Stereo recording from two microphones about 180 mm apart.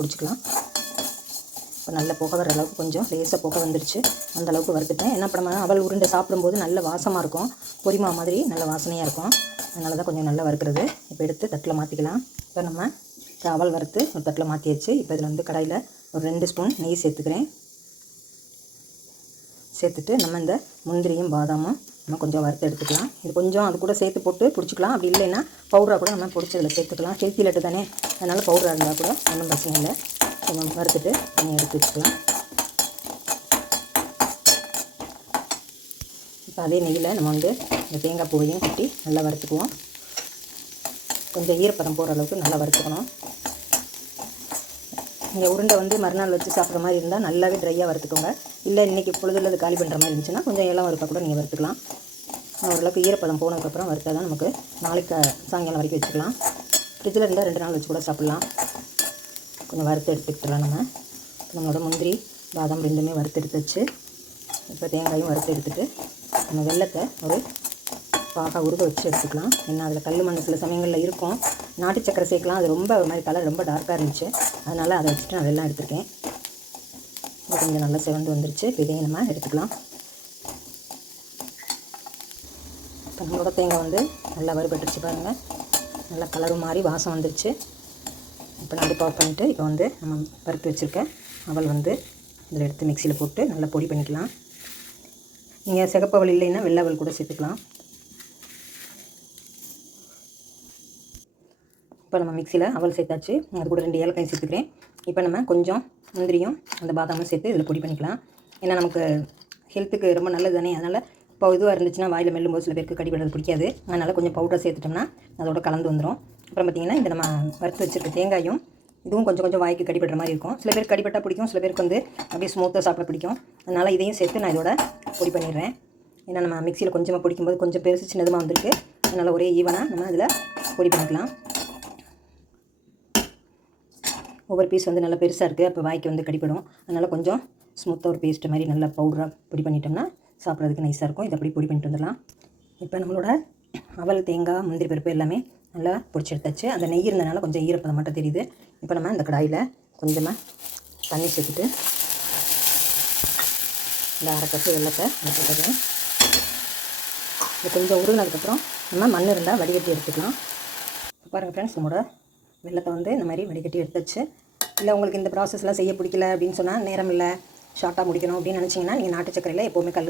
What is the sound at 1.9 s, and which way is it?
Speech, 5° right (ahead or behind).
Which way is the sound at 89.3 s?
15° right (ahead or behind).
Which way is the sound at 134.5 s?
5° left (ahead or behind).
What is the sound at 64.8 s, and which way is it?
Stir, 20° right (ahead or behind).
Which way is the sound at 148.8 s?
10° right (ahead or behind).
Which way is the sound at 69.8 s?
10° right (ahead or behind).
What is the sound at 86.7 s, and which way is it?
A woman's voice, 10° right (ahead or behind).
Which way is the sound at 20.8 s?
10° right (ahead or behind).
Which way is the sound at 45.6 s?
15° right (ahead or behind).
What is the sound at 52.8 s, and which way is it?
Stir, 15° right (ahead or behind).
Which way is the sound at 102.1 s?
10° right (ahead or behind).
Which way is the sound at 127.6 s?
5° right (ahead or behind).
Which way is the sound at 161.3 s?
15° right (ahead or behind).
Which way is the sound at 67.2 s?
5° left (ahead or behind).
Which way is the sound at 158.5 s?
20° right (ahead or behind).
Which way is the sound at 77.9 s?
15° right (ahead or behind).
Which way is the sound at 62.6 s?
15° right (ahead or behind).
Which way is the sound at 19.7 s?
15° right (ahead or behind).